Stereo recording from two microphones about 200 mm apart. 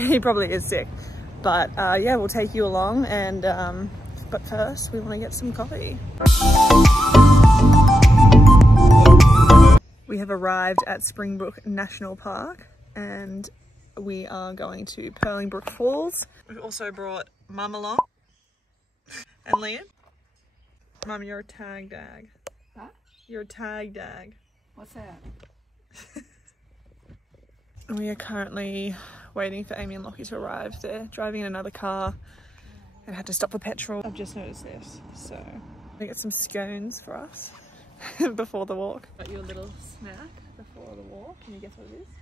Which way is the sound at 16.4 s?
5° right (ahead or behind).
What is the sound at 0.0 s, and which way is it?
Speech, 10° left (ahead or behind).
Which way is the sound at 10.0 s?
10° left (ahead or behind).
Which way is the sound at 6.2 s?
Centre (ahead or behind).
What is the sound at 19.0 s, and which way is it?
Speech, centre (ahead or behind).